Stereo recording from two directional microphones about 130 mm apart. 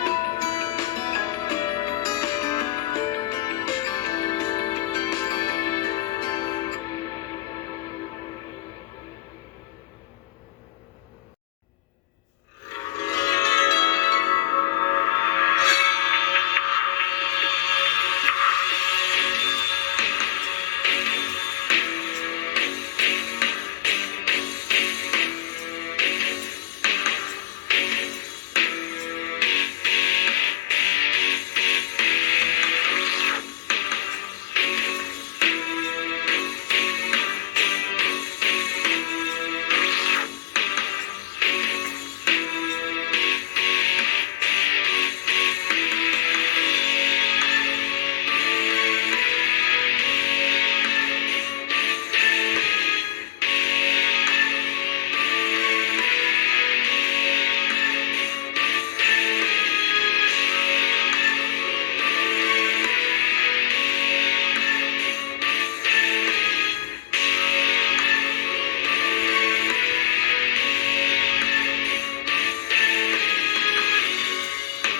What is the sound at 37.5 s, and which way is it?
Music, 25° left (ahead or behind).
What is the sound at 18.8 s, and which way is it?
Music, 25° left (ahead or behind).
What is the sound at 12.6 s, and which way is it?
Music, 25° left (ahead or behind).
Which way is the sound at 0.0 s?
30° left (ahead or behind).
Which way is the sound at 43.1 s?
25° left (ahead or behind).